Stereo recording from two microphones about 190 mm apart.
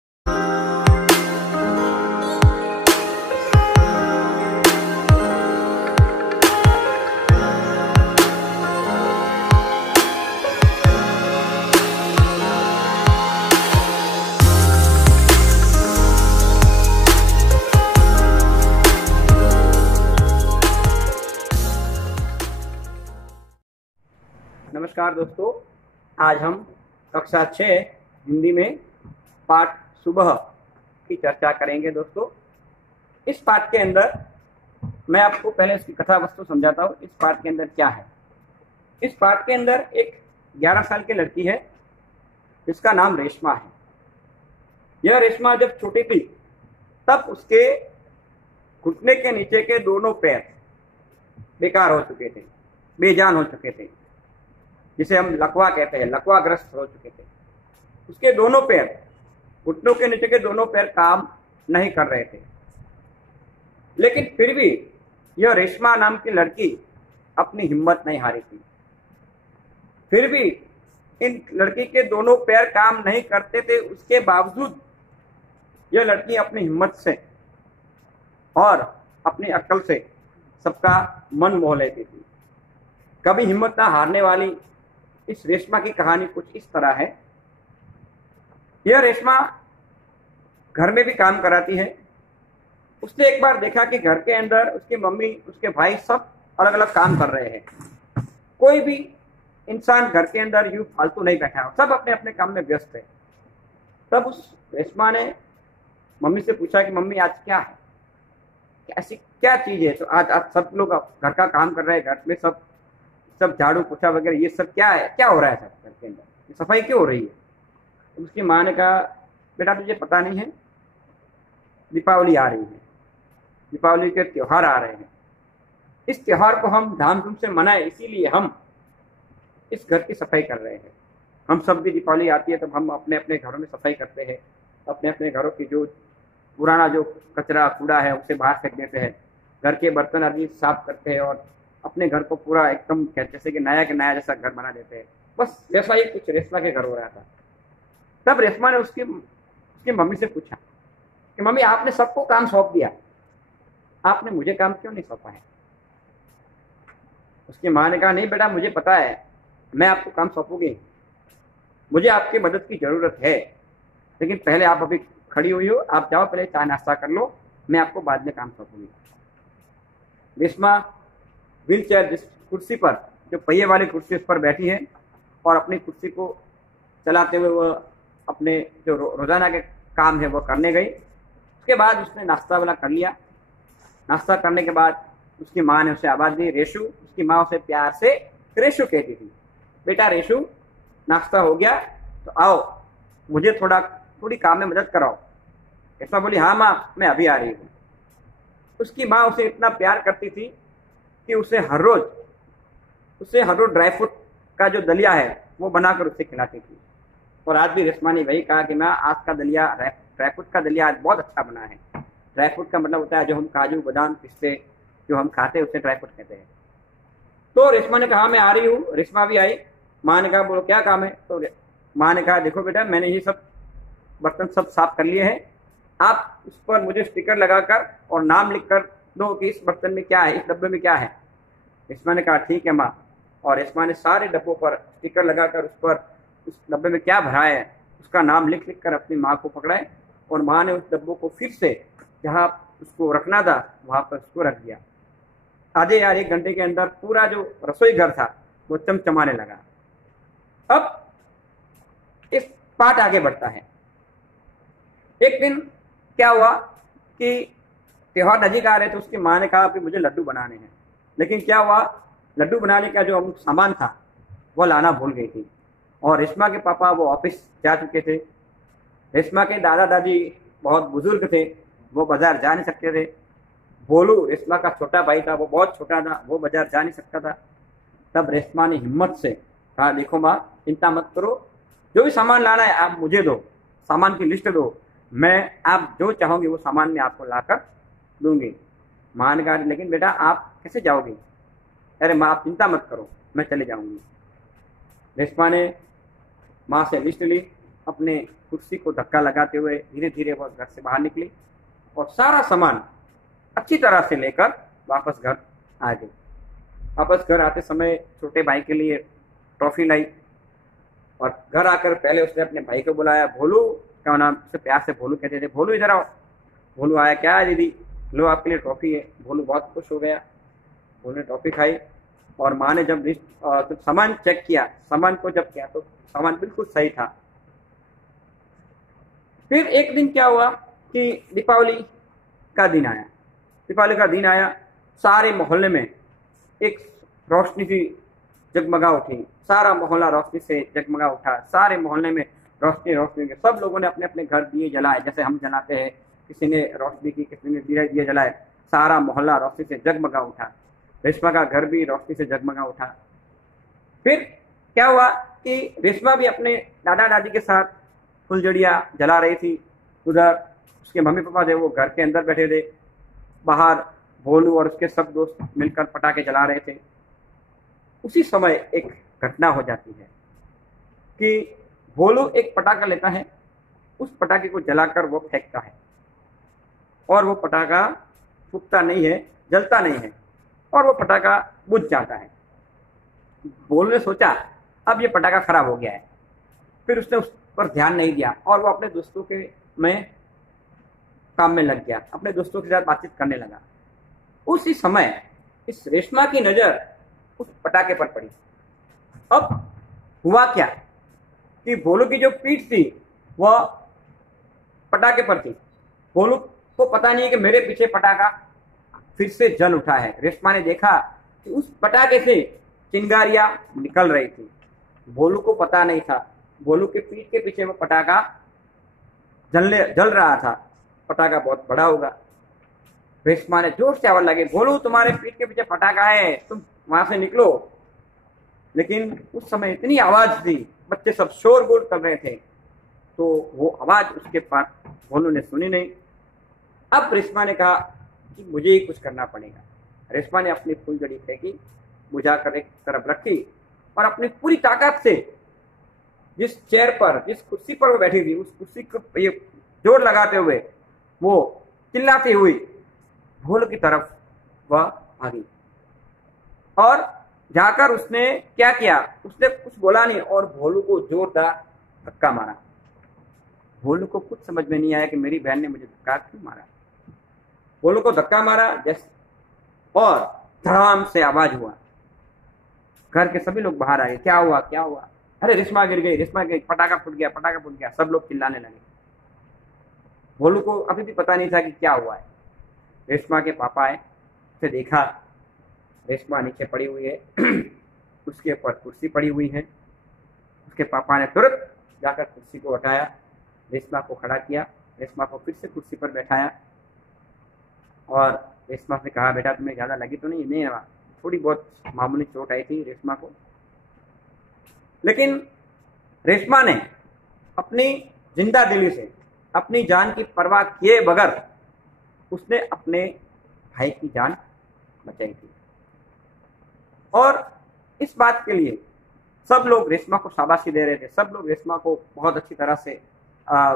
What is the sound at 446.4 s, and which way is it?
A man's voice, 20° left (ahead or behind).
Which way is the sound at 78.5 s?
15° left (ahead or behind).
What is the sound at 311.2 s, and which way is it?
A man's voice, 20° left (ahead or behind).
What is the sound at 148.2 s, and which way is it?
A man's voice, 15° left (ahead or behind).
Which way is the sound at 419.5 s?
20° left (ahead or behind).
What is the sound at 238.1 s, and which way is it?
A man's voice, 15° left (ahead or behind).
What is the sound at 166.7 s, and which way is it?
Speech, 15° left (ahead or behind).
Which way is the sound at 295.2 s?
20° left (ahead or behind).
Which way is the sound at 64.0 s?
20° left (ahead or behind).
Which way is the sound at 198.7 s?
20° left (ahead or behind).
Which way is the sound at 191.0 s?
25° left (ahead or behind).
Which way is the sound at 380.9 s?
10° left (ahead or behind).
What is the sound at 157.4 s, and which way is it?
A man's voice, 20° left (ahead or behind).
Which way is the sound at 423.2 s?
20° left (ahead or behind).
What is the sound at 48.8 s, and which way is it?
A man's voice, 15° left (ahead or behind).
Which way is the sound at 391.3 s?
20° left (ahead or behind).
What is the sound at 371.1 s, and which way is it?
A man's voice, 15° left (ahead or behind).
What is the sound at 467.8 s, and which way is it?
Speech, 20° left (ahead or behind).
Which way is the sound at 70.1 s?
20° left (ahead or behind).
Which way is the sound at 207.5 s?
25° left (ahead or behind).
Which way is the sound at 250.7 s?
20° left (ahead or behind).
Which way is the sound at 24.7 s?
15° left (ahead or behind).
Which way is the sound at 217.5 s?
25° left (ahead or behind).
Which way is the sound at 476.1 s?
15° left (ahead or behind).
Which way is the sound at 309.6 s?
10° left (ahead or behind).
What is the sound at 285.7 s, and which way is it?
A man's voice, 10° left (ahead or behind).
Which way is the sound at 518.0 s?
15° left (ahead or behind).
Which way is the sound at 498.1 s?
20° left (ahead or behind).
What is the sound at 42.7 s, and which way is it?
Speech, 15° left (ahead or behind).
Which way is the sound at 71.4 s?
15° left (ahead or behind).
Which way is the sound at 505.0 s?
15° left (ahead or behind).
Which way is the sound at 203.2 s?
20° left (ahead or behind).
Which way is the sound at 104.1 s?
25° left (ahead or behind).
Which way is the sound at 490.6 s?
15° left (ahead or behind).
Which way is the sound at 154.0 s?
25° left (ahead or behind).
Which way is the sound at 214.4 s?
20° left (ahead or behind).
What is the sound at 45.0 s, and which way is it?
Speech, 25° left (ahead or behind).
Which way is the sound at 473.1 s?
15° left (ahead or behind).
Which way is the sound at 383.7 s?
20° left (ahead or behind).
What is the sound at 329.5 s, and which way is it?
A man's voice, 20° left (ahead or behind).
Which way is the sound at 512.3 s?
10° left (ahead or behind).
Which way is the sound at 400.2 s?
15° left (ahead or behind).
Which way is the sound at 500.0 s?
15° left (ahead or behind).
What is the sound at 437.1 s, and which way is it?
Speech, 25° left (ahead or behind).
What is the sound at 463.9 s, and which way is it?
Speech, 20° left (ahead or behind).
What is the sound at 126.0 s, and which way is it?
A man's voice, 15° left (ahead or behind).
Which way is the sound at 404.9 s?
20° left (ahead or behind).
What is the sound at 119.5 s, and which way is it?
A man's voice, 20° left (ahead or behind).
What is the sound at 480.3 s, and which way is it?
Speech, 25° left (ahead or behind).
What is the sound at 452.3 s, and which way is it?
A man's voice, 20° left (ahead or behind).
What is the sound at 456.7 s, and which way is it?
Speech, 15° left (ahead or behind).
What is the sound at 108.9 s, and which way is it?
Speech, 20° left (ahead or behind).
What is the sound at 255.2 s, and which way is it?
A man's voice, 20° left (ahead or behind).